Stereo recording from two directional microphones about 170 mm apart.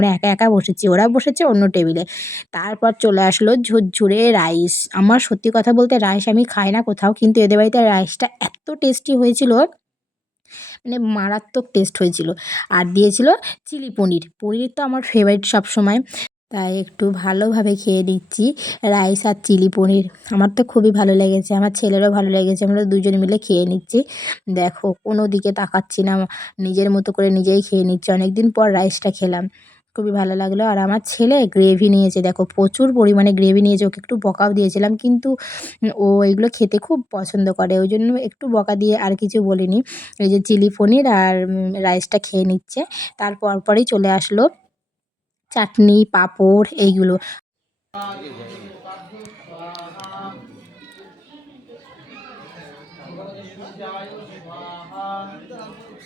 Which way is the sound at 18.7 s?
25° left (ahead or behind).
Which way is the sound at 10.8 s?
10° left (ahead or behind).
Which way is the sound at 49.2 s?
35° left (ahead or behind).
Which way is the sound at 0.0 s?
15° left (ahead or behind).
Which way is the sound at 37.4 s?
20° left (ahead or behind).